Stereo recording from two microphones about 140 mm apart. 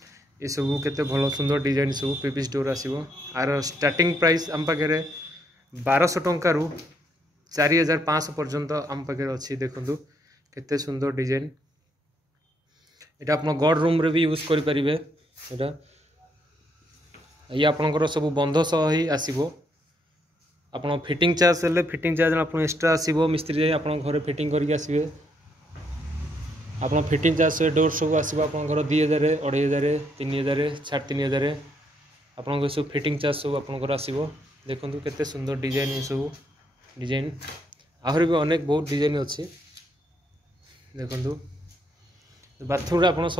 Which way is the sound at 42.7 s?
30° right (ahead or behind).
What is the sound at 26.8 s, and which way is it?
A man's voice, 60° right (ahead or behind).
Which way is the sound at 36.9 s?
35° right (ahead or behind).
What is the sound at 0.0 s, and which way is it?
Speech, 20° right (ahead or behind).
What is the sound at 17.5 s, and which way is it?
A man's voice, 35° right (ahead or behind).